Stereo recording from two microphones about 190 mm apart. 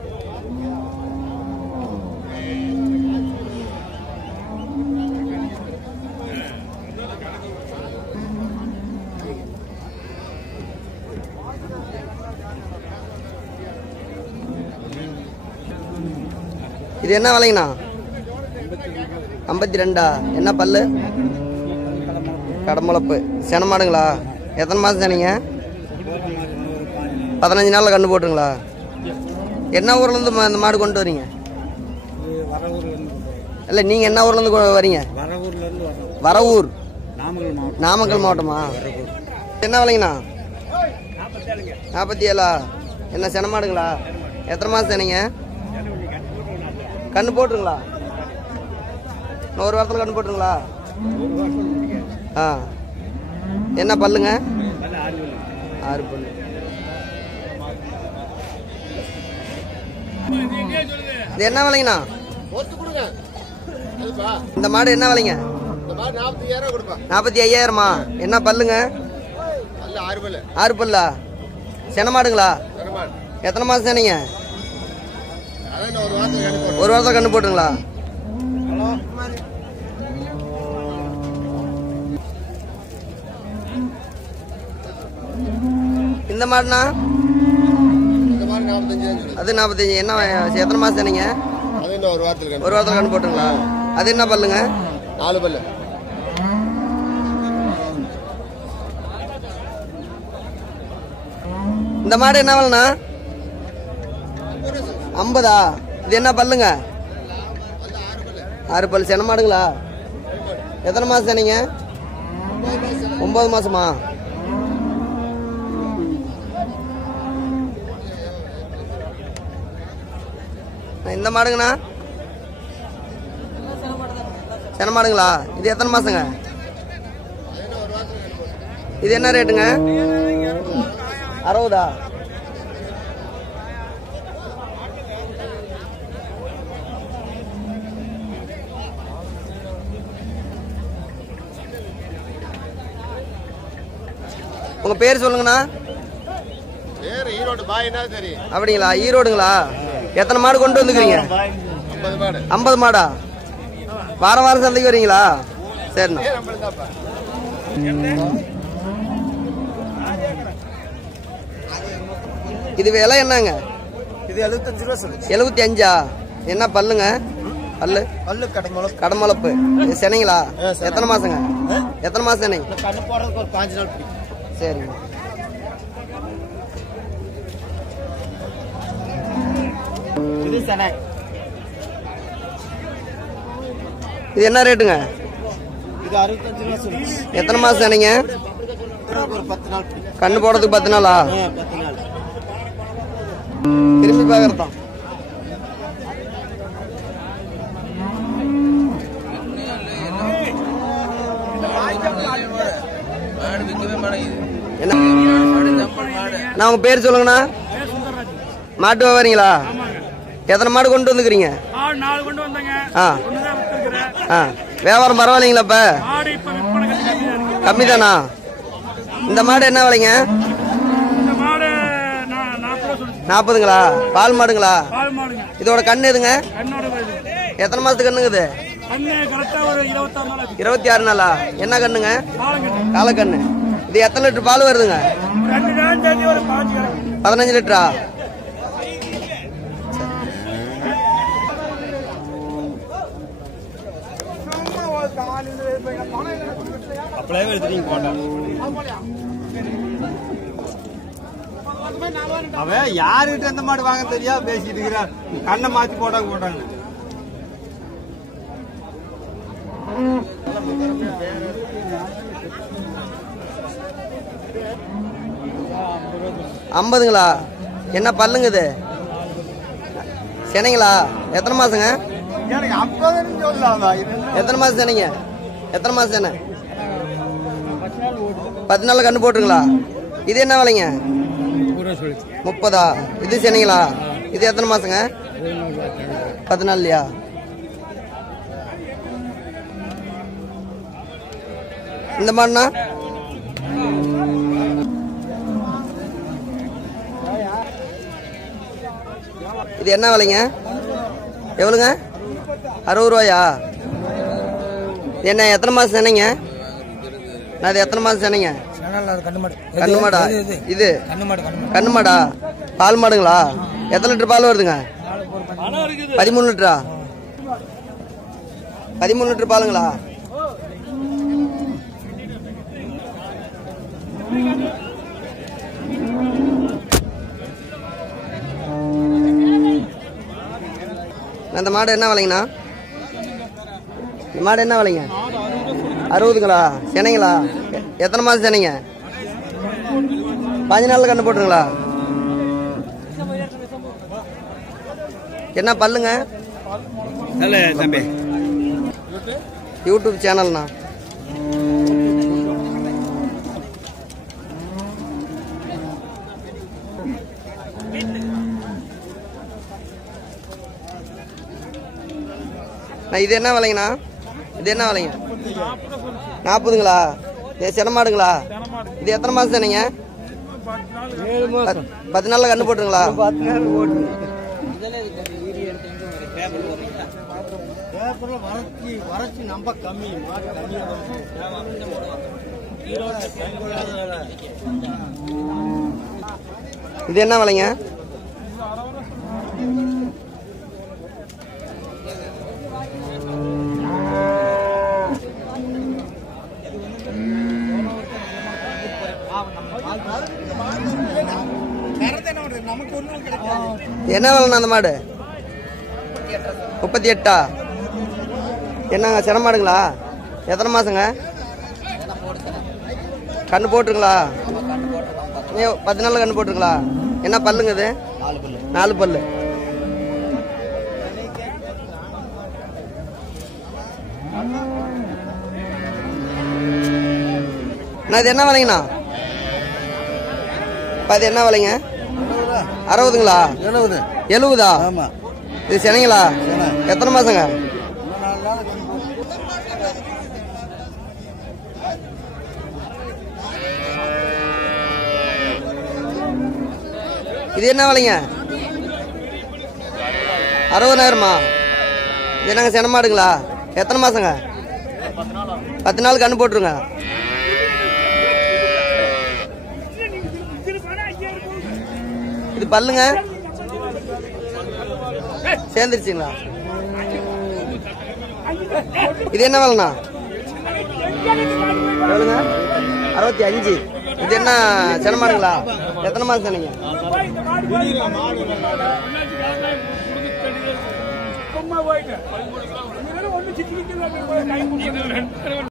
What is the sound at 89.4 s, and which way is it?
A man's voice, 5° left (ahead or behind).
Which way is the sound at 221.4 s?
5° left (ahead or behind).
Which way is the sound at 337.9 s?
5° right (ahead or behind).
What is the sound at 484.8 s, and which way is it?
A man's voice, 10° right (ahead or behind).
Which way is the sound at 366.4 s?
15° right (ahead or behind).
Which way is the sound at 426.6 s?
10° right (ahead or behind).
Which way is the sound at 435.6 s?
10° left (ahead or behind).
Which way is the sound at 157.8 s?
50° left (ahead or behind).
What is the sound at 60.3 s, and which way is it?
Music, 60° left (ahead or behind).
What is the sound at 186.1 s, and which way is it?
A man's voice, 40° right (ahead or behind).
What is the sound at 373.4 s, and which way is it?
Speech, 10° right (ahead or behind).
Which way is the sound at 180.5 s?
30° right (ahead or behind).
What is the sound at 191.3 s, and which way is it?
A man's voice, 30° right (ahead or behind).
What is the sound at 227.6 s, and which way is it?
A man's voice, 5° left (ahead or behind).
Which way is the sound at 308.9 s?
55° left (ahead or behind).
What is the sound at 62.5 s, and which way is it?
Speech, 30° right (ahead or behind).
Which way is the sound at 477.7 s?
30° left (ahead or behind).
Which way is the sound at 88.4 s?
45° left (ahead or behind).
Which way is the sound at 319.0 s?
10° left (ahead or behind).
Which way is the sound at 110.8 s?
25° left (ahead or behind).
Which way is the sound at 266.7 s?
15° left (ahead or behind).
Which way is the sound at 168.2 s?
15° left (ahead or behind).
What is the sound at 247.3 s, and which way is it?
A man's voice, 50° left (ahead or behind).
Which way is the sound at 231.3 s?
5° left (ahead or behind).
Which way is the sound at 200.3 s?
35° right (ahead or behind).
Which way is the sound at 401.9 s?
45° left (ahead or behind).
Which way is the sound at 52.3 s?
5° left (ahead or behind).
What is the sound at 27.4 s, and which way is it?
A man's voice, 5° left (ahead or behind).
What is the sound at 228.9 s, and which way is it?
Speech, 25° right (ahead or behind).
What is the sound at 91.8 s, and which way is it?
Speech, 40° left (ahead or behind).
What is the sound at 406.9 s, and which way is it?
A man's voice, centre (ahead or behind).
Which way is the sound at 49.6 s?
5° right (ahead or behind).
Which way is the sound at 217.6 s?
Centre (ahead or behind).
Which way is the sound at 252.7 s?
20° left (ahead or behind).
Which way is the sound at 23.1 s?
5° left (ahead or behind).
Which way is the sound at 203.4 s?
Centre (ahead or behind).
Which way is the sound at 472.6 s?
20° left (ahead or behind).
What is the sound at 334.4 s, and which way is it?
A man's voice, 20° right (ahead or behind).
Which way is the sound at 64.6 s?
10° left (ahead or behind).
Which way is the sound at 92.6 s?
Centre (ahead or behind).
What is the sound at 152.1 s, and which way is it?
A man's voice, centre (ahead or behind).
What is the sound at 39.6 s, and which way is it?
A man's voice, 5° left (ahead or behind).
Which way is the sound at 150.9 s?
55° left (ahead or behind).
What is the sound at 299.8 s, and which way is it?
A man's voice, 10° left (ahead or behind).